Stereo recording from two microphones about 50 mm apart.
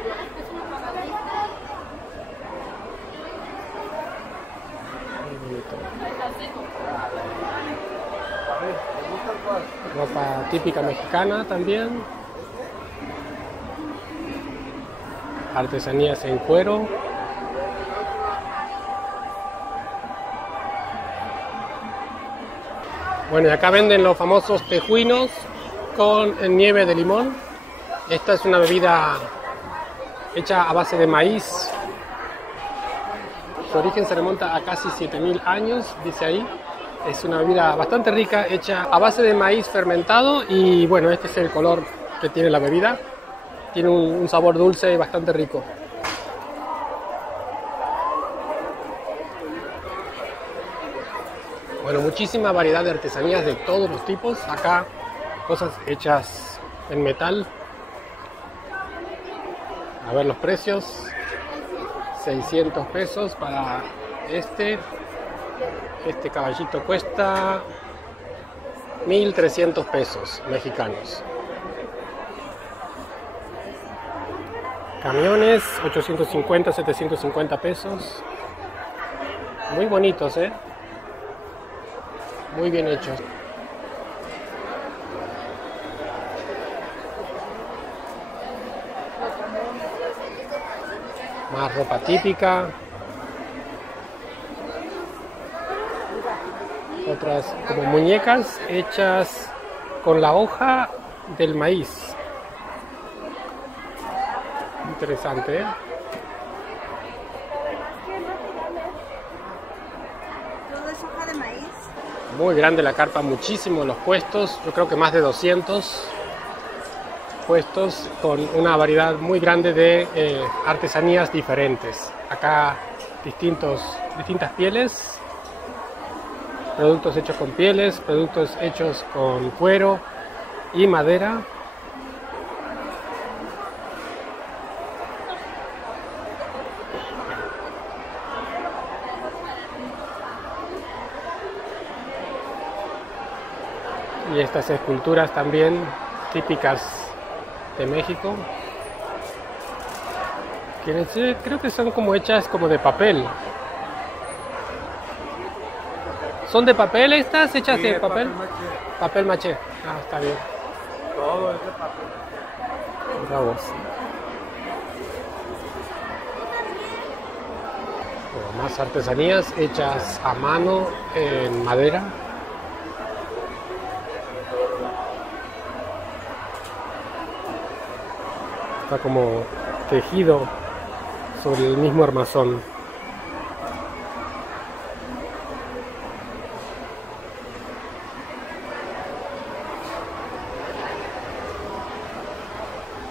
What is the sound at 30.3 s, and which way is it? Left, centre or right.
Speech, centre.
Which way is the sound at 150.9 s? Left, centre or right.
Right.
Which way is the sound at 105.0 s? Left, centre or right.
Centre.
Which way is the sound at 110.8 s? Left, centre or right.
Left.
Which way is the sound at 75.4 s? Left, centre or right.
Centre.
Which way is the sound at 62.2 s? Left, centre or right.
Left.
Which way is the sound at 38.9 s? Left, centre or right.
Left.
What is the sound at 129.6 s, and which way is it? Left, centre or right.
A man's voice, centre.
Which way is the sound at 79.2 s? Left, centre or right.
Right.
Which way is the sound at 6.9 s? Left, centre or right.
Centre.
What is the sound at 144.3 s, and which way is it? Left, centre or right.
A man's voice, centre.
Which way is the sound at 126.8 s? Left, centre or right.
Right.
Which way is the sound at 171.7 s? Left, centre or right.
Right.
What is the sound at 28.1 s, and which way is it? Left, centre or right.
Speech, centre.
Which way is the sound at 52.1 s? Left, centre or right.
Centre.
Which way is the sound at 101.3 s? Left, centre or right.
Centre.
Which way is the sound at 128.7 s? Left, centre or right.
Right.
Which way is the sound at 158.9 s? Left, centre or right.
Centre.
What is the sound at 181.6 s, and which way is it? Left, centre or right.
Speech, right.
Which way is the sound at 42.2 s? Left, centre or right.
Centre.